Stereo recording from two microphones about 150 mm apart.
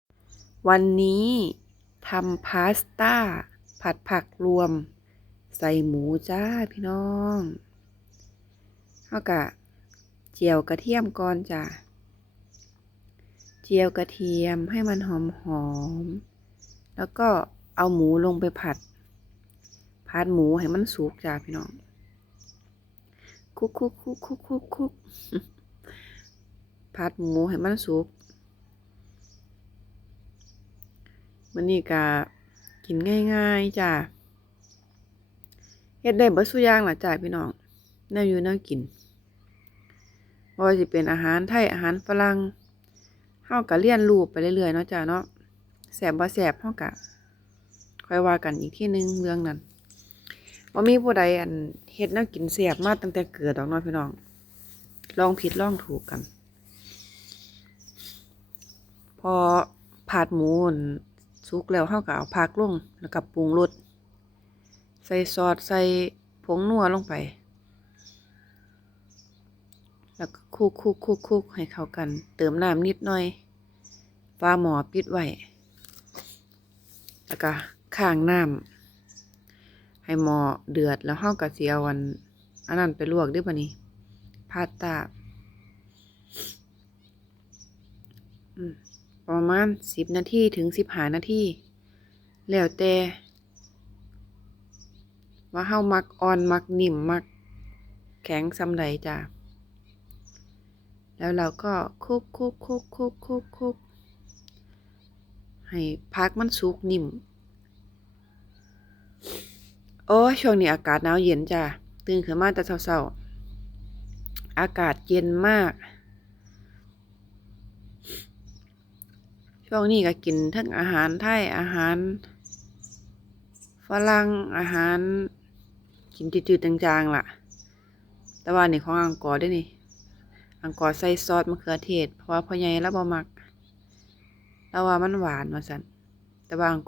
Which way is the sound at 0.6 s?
10° left (ahead or behind).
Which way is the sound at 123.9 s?
Centre (ahead or behind).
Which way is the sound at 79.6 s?
5° right (ahead or behind).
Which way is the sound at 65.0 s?
Centre (ahead or behind).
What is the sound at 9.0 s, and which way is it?
Speech, 10° left (ahead or behind).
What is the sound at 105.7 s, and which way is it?
A woman's voice, centre (ahead or behind).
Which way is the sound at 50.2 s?
Centre (ahead or behind).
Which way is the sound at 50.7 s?
5° right (ahead or behind).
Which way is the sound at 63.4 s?
10° right (ahead or behind).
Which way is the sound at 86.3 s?
10° right (ahead or behind).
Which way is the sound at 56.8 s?
25° left (ahead or behind).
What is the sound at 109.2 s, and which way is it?
Snort, 5° right (ahead or behind).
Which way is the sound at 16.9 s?
10° left (ahead or behind).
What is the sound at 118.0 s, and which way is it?
Wheeze, 10° right (ahead or behind).